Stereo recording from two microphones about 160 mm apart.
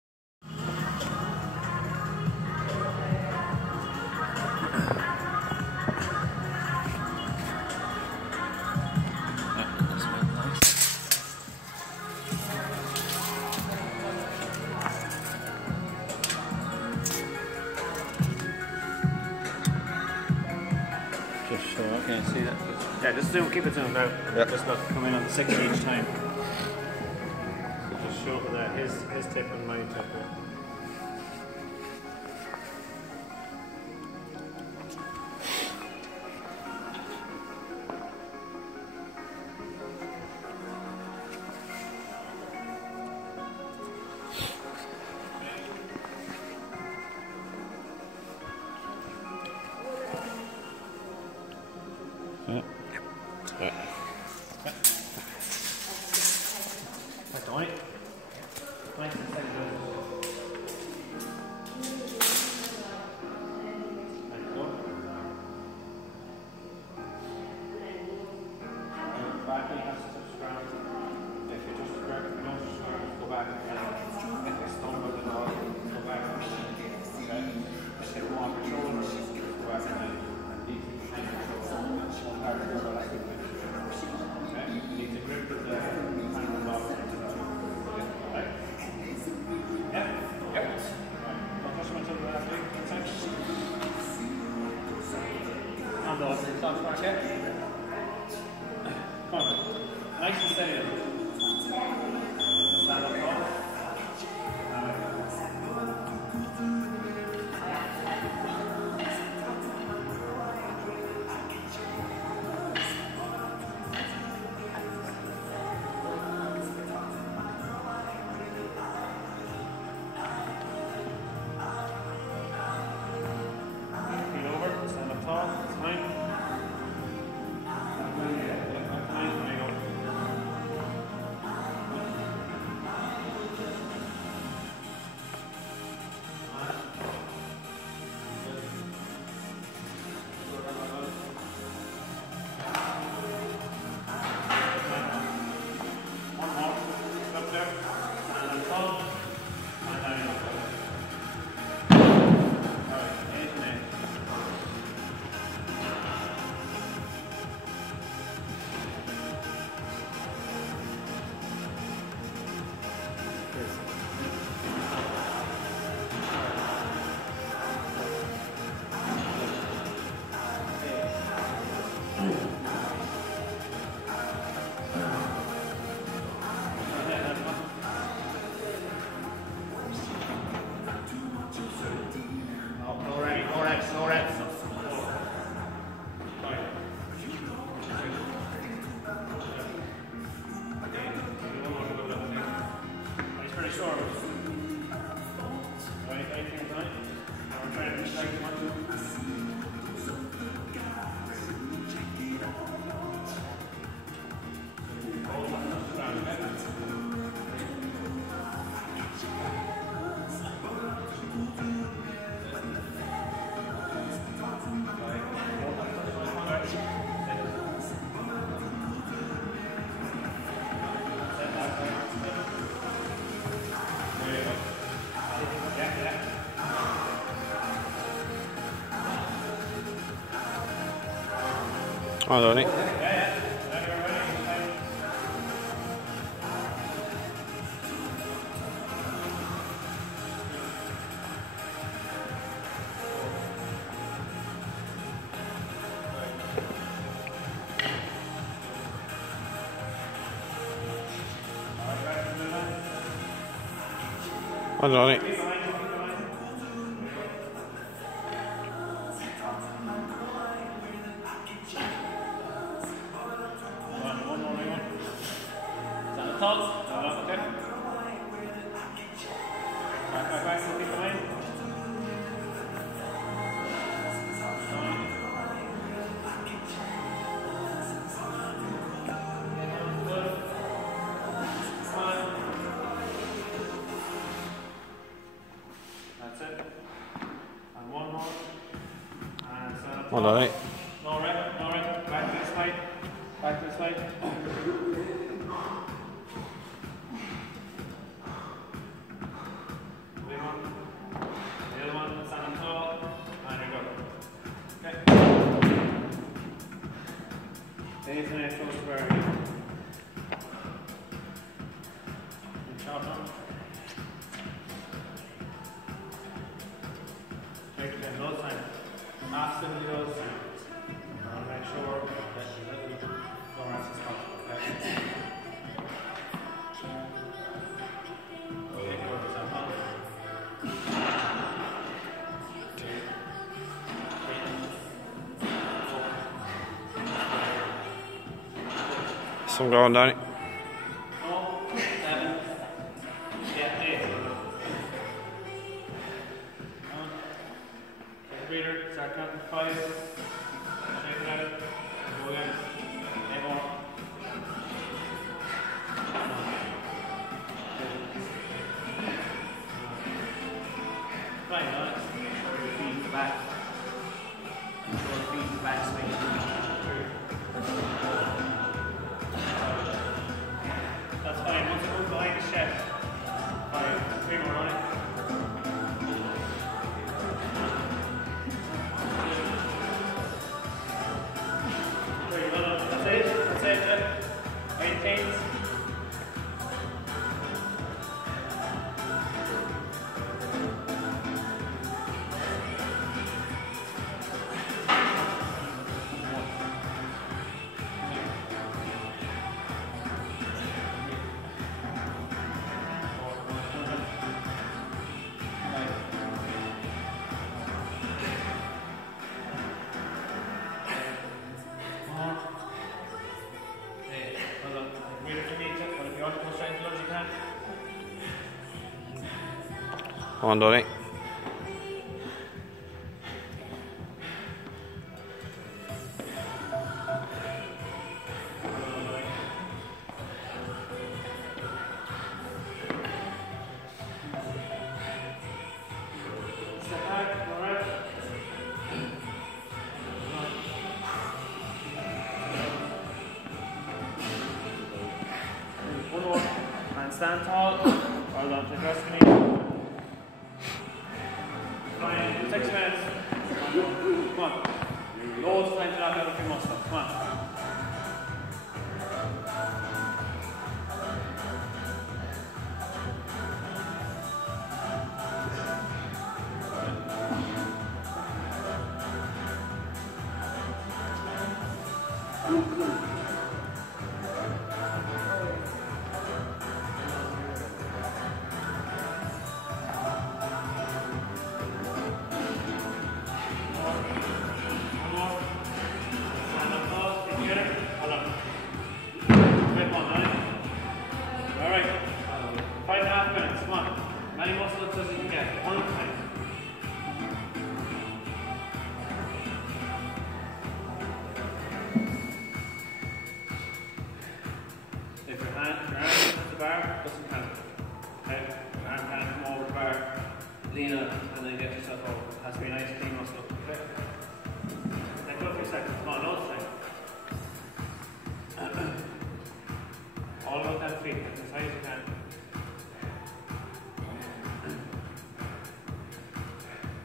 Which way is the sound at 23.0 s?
5° right (ahead or behind).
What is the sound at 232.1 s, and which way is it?
Speech, 25° right (ahead or behind).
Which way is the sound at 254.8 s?
25° right (ahead or behind).